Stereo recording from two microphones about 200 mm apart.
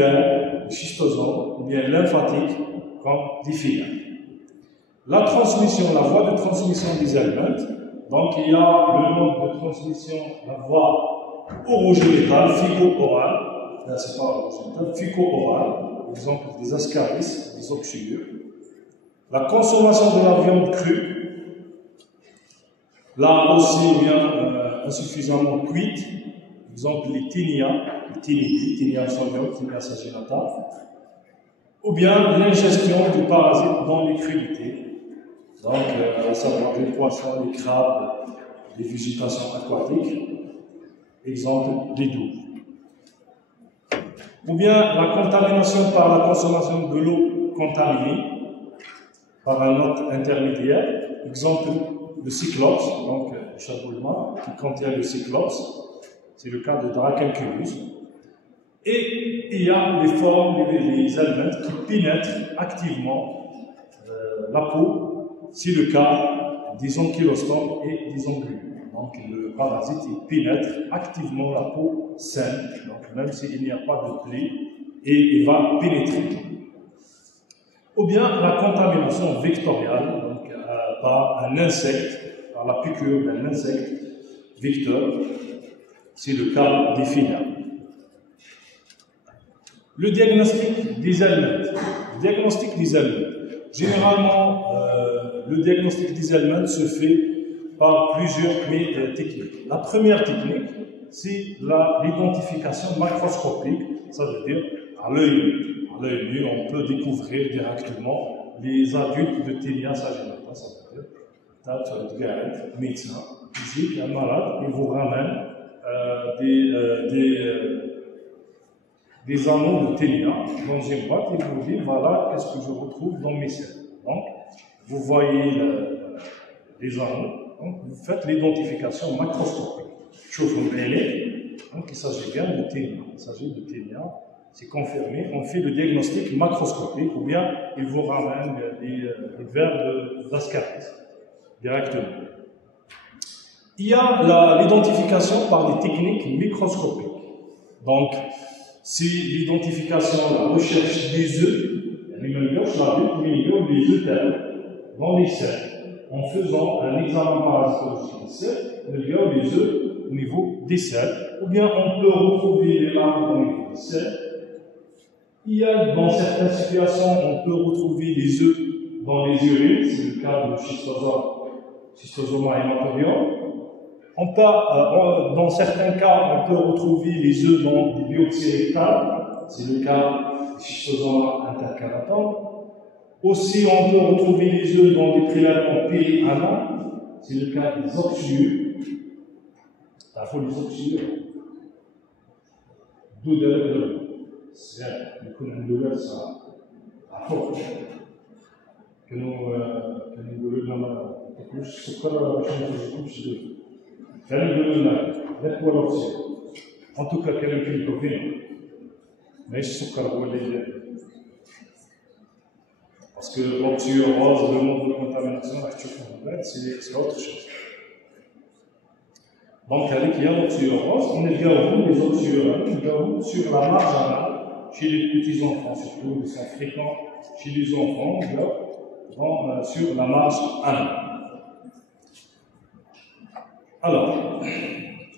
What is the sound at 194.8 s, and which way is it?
A man's voice, centre (ahead or behind).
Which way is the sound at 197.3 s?
Centre (ahead or behind).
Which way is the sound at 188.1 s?
Centre (ahead or behind).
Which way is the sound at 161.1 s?
Centre (ahead or behind).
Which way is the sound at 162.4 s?
Centre (ahead or behind).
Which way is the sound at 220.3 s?
Centre (ahead or behind).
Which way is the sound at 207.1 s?
Centre (ahead or behind).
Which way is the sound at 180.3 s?
Centre (ahead or behind).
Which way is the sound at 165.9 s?
Centre (ahead or behind).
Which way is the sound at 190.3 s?
Centre (ahead or behind).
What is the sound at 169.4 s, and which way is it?
Speech, centre (ahead or behind).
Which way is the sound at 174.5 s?
Centre (ahead or behind).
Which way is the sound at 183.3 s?
Centre (ahead or behind).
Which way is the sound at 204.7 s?
Centre (ahead or behind).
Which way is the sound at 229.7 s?
Centre (ahead or behind).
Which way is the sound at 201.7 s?
Centre (ahead or behind).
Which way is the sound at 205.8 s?
Centre (ahead or behind).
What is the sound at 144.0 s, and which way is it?
A man's voice, centre (ahead or behind).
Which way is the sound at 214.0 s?
Centre (ahead or behind).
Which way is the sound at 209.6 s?
Centre (ahead or behind).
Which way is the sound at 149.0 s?
Centre (ahead or behind).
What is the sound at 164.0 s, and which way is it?
Speech, centre (ahead or behind).